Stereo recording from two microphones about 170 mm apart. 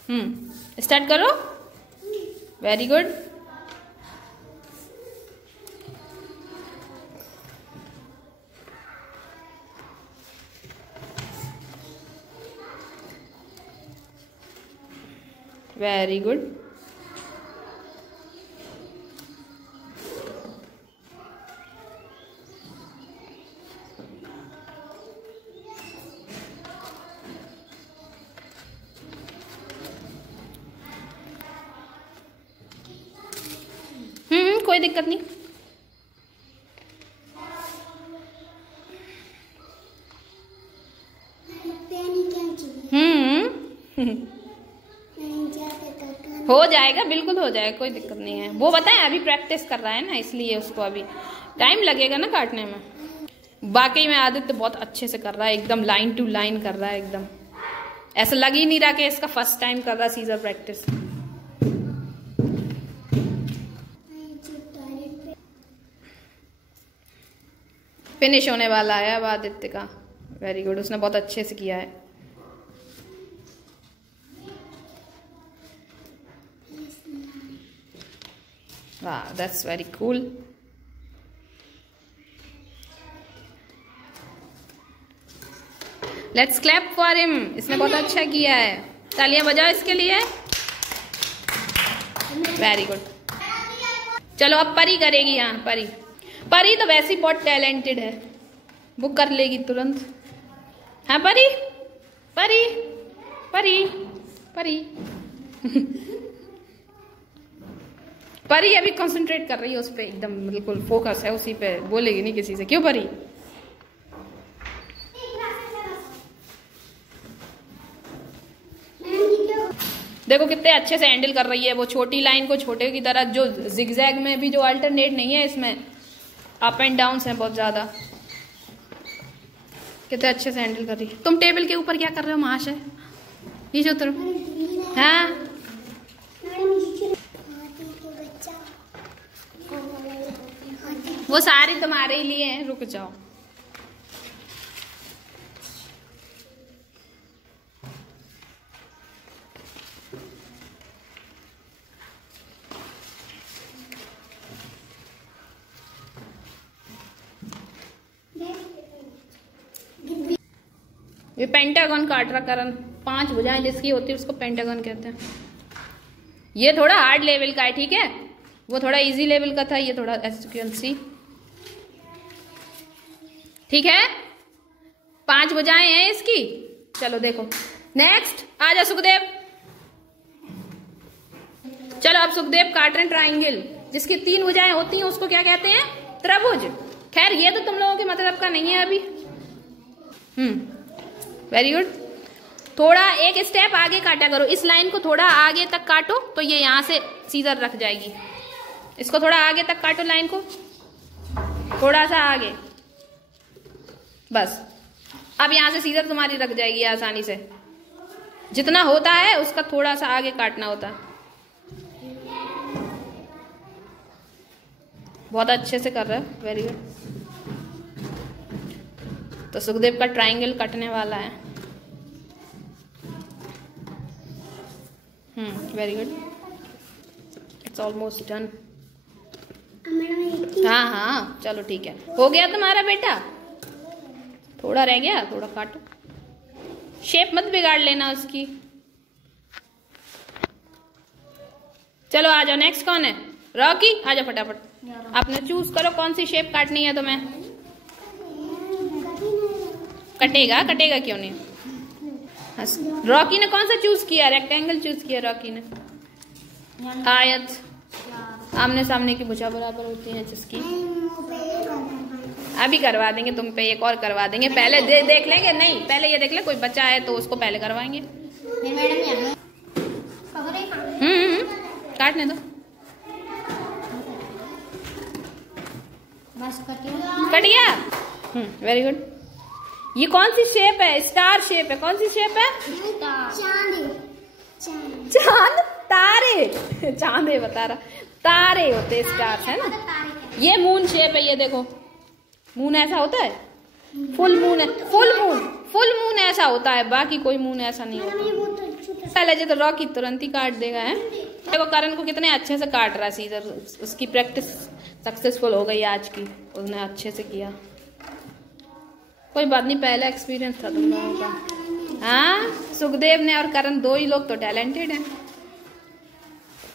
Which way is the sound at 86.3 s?
Centre (ahead or behind).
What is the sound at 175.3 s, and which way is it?
A woman's voice, 5° left (ahead or behind).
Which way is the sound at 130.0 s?
5° left (ahead or behind).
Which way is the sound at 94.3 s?
Centre (ahead or behind).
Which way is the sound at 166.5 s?
5° left (ahead or behind).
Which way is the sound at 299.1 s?
Centre (ahead or behind).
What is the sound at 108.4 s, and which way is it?
A woman's voice, 10° left (ahead or behind).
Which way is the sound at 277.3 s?
5° left (ahead or behind).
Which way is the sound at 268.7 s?
30° left (ahead or behind).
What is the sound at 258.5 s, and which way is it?
A woman's voice, 10° left (ahead or behind).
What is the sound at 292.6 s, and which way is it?
A woman's voice, 15° left (ahead or behind).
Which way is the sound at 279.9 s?
10° left (ahead or behind).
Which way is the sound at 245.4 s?
10° left (ahead or behind).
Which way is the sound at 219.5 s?
Centre (ahead or behind).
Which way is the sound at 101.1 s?
5° left (ahead or behind).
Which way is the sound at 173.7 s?
5° left (ahead or behind).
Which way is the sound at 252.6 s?
5° left (ahead or behind).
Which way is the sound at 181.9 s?
10° left (ahead or behind).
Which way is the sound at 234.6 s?
10° right (ahead or behind).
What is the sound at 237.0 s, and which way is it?
A woman's voice, 5° right (ahead or behind).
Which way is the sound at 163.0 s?
10° left (ahead or behind).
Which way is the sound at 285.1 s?
15° left (ahead or behind).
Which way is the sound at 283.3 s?
25° left (ahead or behind).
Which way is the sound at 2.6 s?
5° left (ahead or behind).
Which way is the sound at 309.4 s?
10° left (ahead or behind).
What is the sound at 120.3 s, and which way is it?
A woman's voice, 5° left (ahead or behind).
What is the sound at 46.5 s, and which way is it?
A woman's voice, 5° left (ahead or behind).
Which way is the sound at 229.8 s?
15° left (ahead or behind).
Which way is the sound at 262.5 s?
5° left (ahead or behind).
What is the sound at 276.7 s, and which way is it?
A woman's voice, 15° left (ahead or behind).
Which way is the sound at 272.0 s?
5° left (ahead or behind).